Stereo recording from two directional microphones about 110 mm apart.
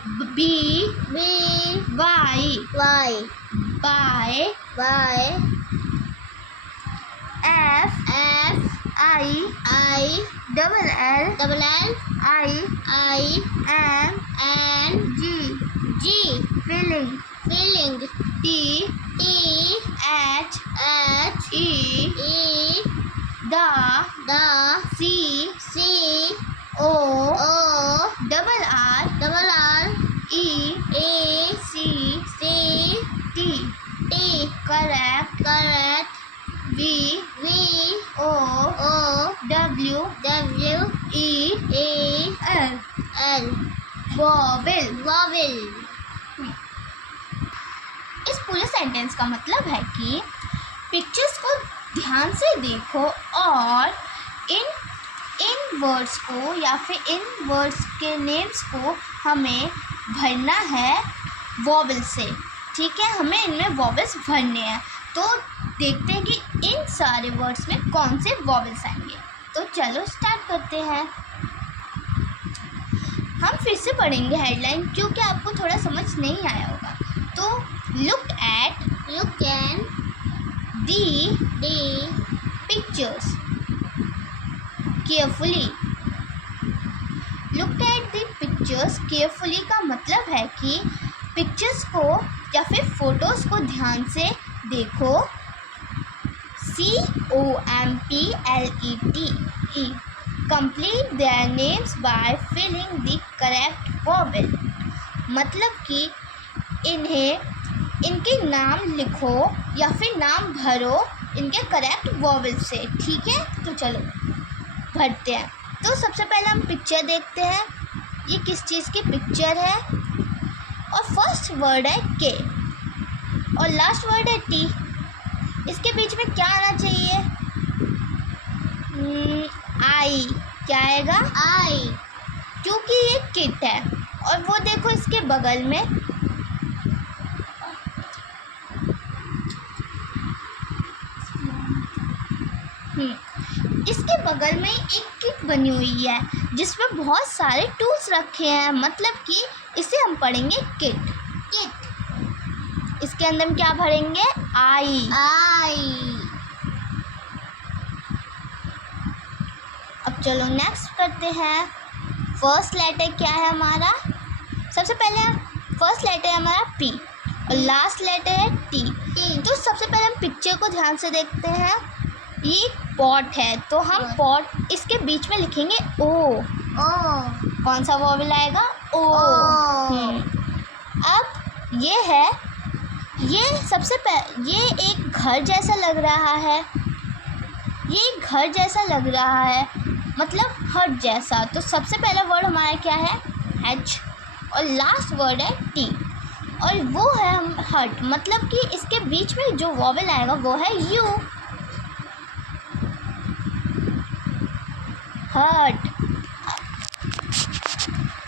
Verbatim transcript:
B B Y Y by by F F I I double L double L I I M N G G filling filling T T H H E E the the C C O O double R double R E E C C T T correct correct V V O O W W E E L L vowel vowel। इस पूरे sentence का मतलब है कि pictures को ध्यान से देखो और इन इन वर्ड्स को या फिर इन वर्ड्स के नेम्स को हमें भरना है वॉवल से। ठीक है, हमें इनमें वॉवल्स भरने हैं। तो देखते हैं कि इन सारे वर्ड्स में कौन से वॉवल्स आएंगे। तो चलो स्टार्ट करते हैं। हम फिर से पढ़ेंगे हेडलाइन, क्योंकि आपको थोड़ा समझ नहीं आया होगा। तो look at look at the the pictures carefully. Look at the pictures carefully का मतलब है कि पिक्चर्स को या फिर फोटोज़ को ध्यान से देखो। C O M P L E T E complete their names by filling the correct vowel। मतलब कि इन्हें इनके नाम लिखो या फिर नाम भरो इनके करेक्ट वॉवल से। ठीक है, तो चलो भरते हैं। तो सबसे पहले हम पिक्चर देखते हैं, ये किस चीज़ की पिक्चर है। और फर्स्ट वर्ड है के और लास्ट वर्ड है टी। इसके बीच में क्या आना चाहिए? आई। क्या आएगा? आई, क्योंकि ये किट है। और वो देखो इसके बगल में इसके बगल में एक किट बनी हुई है जिसमें बहुत सारे टूल्स रखे हैं। मतलब कि इसे हम पढ़ेंगे किट किट। इसके अंदर हम क्या भरेंगे? आई आई। अब चलो नेक्स्ट करते हैं। फर्स्ट लेटर क्या है हमारा? सबसे पहले फर्स्ट लेटर है हमारा पी और लास्ट लेटर है टी। तो सबसे पहले हम पिक्चर को ध्यान से देखते हैं। ये पॉट है, तो हम पॉट इसके बीच में लिखेंगे ओ। ओ कौन सा वॉवल आएगा? ओ। अब ये है, ये सबसे पहले ये एक घर जैसा लग रहा है। ये एक घर जैसा लग रहा है मतलब हट जैसा। तो सबसे पहला वर्ड हमारा क्या है? एच और लास्ट वर्ड है टी और वो है हम हट। मतलब कि इसके बीच में जो वॉवल आएगा वो है यू। हट।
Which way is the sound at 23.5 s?
90° left.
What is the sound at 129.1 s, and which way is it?
Speech, 65° left (ahead or behind).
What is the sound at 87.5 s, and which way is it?
A woman's voice, 90° left.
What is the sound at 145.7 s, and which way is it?
A child's voice, 85° left.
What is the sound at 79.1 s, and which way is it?
A child's voice, 50° left (ahead or behind).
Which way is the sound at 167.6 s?
80° left.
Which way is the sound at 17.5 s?
40° left (ahead or behind).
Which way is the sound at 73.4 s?
75° left (ahead or behind).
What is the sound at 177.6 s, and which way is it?
Speech, 90° left.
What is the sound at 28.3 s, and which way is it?
Speech, 90° left.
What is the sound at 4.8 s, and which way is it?
Child singing, 25° left (ahead or behind).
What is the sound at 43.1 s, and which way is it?
Babbling, 45° left (ahead or behind).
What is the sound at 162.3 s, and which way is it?
A child's voice, 60° left (ahead or behind).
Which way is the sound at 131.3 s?
40° left (ahead or behind).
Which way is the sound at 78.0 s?
65° left (ahead or behind).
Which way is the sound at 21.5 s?
90° left.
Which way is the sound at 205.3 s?
90° left.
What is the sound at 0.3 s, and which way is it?
A child's voice, 75° left (ahead or behind).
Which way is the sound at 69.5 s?
90° left.